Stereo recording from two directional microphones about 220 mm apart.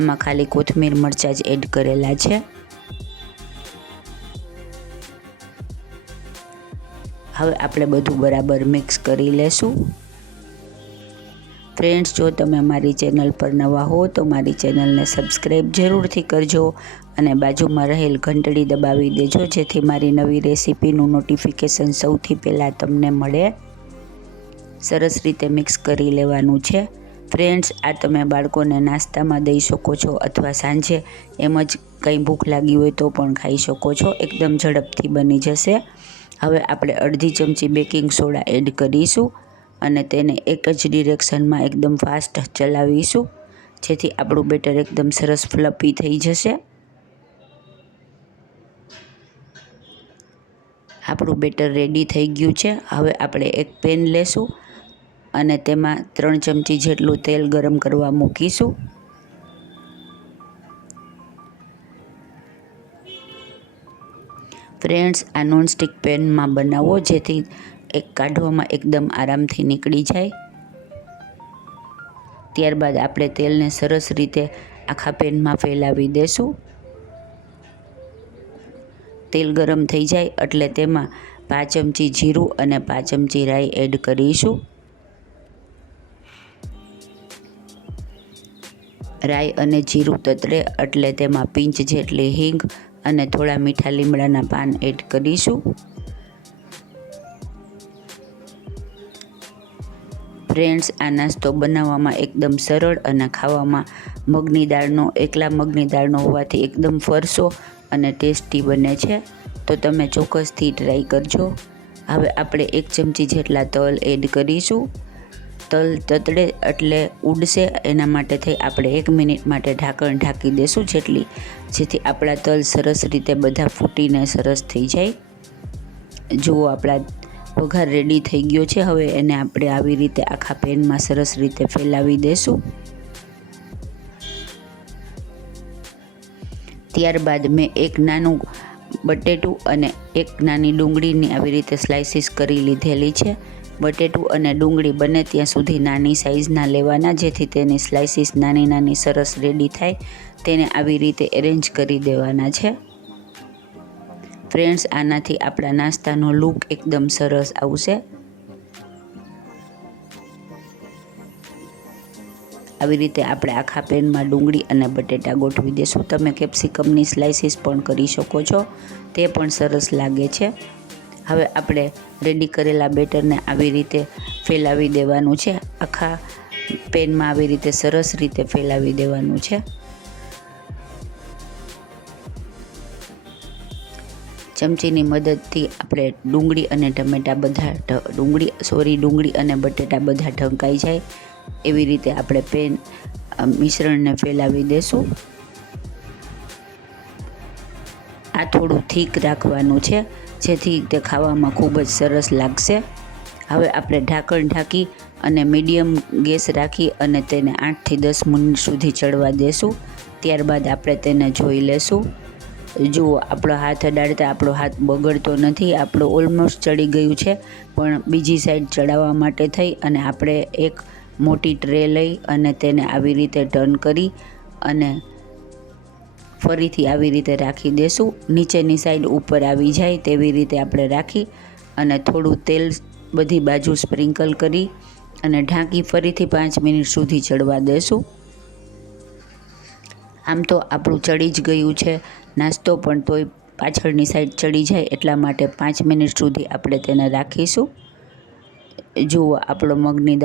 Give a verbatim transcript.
એમાં ખાલી કોથમીર મરચાં જ એડ કરેલા છે। હવે આપણે બધું બરાબર મિક્સ કરી લેશું। ફ્રેન્ડ્સ, જો તમે મારી ચેનલ પર નવા હો તો મારી ચેનલને સબસ્ક્રાઈબ જરૂરથી કરજો અને બાજુમાં રહેલ ઘંટડી દબાવી દેજો, જેથી મારી નવી રેસીપીનું નોટિફિકેશન સૌથી પહેલાં તમને મળે। સરસ રીતે મિક્સ કરી લેવાનું છે। ફ્રેન્ડ્સ, આ તમે બાળકોને નાસ્તામાં દઈ શકો છો અથવા સાંજે એમ જ કંઈ ભૂખ લાગી હોય તો પણ ખાઈ શકો છો। એકદમ ઝડપથી બની જશે। હવે આપણે અડધી ચમચી બેકિંગ સોડા એડ કરીશું અને તેને એક જ ડિરેક્શનમાં એકદમ ફાસ્ટ ચલાવીશું, જેથી આપણું બેટર એકદમ સરસ ફ્લફી થઈ જશે। આપણું બેટર રેડી થઈ ગયું છે। હવે આપણે એક પેન લેશું અને તેમાં ત્રણ ચમચી જેટલું તેલ ગરમ કરવા મૂકીશું। ફ્રેન્ડ્સ, આ નોનસ્ટિક પેનમાં બનાવો, જેથી એક કાઢવામાં એકદમ આરામથી નીકળી જાય। ત્યારબાદ આપણે તેલને સરસ રીતે આખા પેનમાં ફેલાવી દેશું। તેલ ગરમ થઈ જાય એટલે તેમાં પાંચ ચમચી જીરું અને પાંચ ચમચી રાઈ એડ કરીશું। રાઈ અને જીરું તતરે એટલે તેમાં પિંચ જેટલી હિંગ અને થોડા મીઠા લીમડાના પાન એડ કરીશું। ફ્રેન્ડ્સ, આ નાસ્તો બનાવવામાં એકદમ સરળ અને ખાવામાં મગની દાળનો એકલા મગની દાળનો હોવાથી એકદમ ફરસો અને ટેસ્ટી બને છે, તો તમે ચોક્કસથી ટ્રાય કરજો। હવે આપણે એક ચમચી જેટલા તલ એડ કરીશું। તલ તતડે એટલે ઉડશે, એના માટે થઈ આપણે એક મિનિટ માટે ઢાંકણ ઢાંકી દેશું, જેટલી જેથી આપણા તલ સરસ રીતે બધા ફૂટીને સરસ થઈ જાય। જુઓ, આપણા વઘાર રેડી થઈ ગયો છે। હવે એને આપણે આવી રીતે આખા પેનમાં સરસ રીતે ફેલાવી દેશું। ત્યારબાદ મેં એક નાનું બટેટું અને એક નાની ડુંગળીની આવી રીતે સ્લાઇસીસ કરી લીધેલી છે। બટેટું અને ડુંગળી બને ત્યાં સુધી નાની સાઇઝના લેવાના, જેથી તેની સ્લાઇસીસ નાની નાની સરસ રેડી થાય। તેને આવી રીતે એરેન્જ કરી દેવાના છે। ફ્રેન્ડ્સ, આનાથી આપણા નાસ્તાનો લુક એકદમ સરસ આવશે। આવી રીતે આપણે આખા પેનમાં ડુંગળી અને બટેટા ગોઠવી દેશું। તમે કેપ્સિકમની સ્લાઇસીસ પણ કરી શકો છો, તે પણ સરસ લાગે છે। હવે આપણે રેડી કરેલા બેટરને આવી રીતે ફેલાવી દેવાનું છે। આખા પેનમાં આવી રીતે સરસ રીતે ફેલાવી દેવાનું છે। ચમચીની મદદથી આપણે ડુંગળી અને ટમેટા બધા ડુંગળી સોરી ડુંગળી અને બટેટા બધા ઢંકાઈ જાય એવી રીતે આપણે પેન મિશ્રણને ફેલાવી દેશું। આ થોડું થીક રાખવાનું છે, જેથી તે ખાવામાં ખૂબ જ સરસ લાગશે। હવે આપણે ઢાંકણ ઢાંકી અને મીડિયમ ગેસ રાખી અને તેને આઠથી દસ મિનિટ સુધી ચડવા દેશું। ત્યારબાદ આપણે તેને જોઈ લેશું। જુઓ, આપણો હાથ અડાડતા આપણો હાથ બગડતો નથી। આપણો ઓલમોસ્ટ ચડી ગયું છે, પણ બીજી સાઈડ ચડાવવા માટે થઈ અને આપણે એક મોટી ટ્રે લઈ અને તેને આવી રીતે ટર્ન કરી અને ફરીથી આવી રીતે રાખી દેશું। નીચેની સાઈડ ઉપર આવી જાય તેવી રીતે આપણે રાખી અને થોડું તેલ બધી બાજુ સ્પ્રિંકલ કરી અને ઢાંકી ફરીથી પાંચ મિનિટ સુધી ચડવા દેશું। આમ તો આપણું ચડી જ ગયું છે નાસ્તો, પણ તોય પાછળની સાઈડ ચડી જાય એટલા માટે પાંચ મિનિટ સુધી આપણે તેને રાખીશું। જુઓ, આપણો મગની દાળ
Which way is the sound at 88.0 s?
Centre (ahead or behind).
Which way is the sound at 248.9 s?
45° right (ahead or behind).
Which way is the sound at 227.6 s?
50° right (ahead or behind).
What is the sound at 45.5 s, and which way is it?
Speech, 50° right (ahead or behind).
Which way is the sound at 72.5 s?
50° right (ahead or behind).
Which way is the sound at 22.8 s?
50° right (ahead or behind).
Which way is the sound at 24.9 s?
50° right (ahead or behind).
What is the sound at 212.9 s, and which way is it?
Speech, 50° right (ahead or behind).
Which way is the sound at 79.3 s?
50° right (ahead or behind).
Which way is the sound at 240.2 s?
50° right (ahead or behind).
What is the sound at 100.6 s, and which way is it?
Speech, 50° right (ahead or behind).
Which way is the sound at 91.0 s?
50° right (ahead or behind).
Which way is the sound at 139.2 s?
50° right (ahead or behind).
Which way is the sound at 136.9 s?
50° right (ahead or behind).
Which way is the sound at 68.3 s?
50° right (ahead or behind).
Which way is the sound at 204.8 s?
50° right (ahead or behind).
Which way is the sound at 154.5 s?
50° right (ahead or behind).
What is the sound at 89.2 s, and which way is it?
Speech, 50° right (ahead or behind).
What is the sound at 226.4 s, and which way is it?
Speech, 50° right (ahead or behind).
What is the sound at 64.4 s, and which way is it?
Speech, 50° right (ahead or behind).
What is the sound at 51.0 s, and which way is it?
Speech, 50° right (ahead or behind).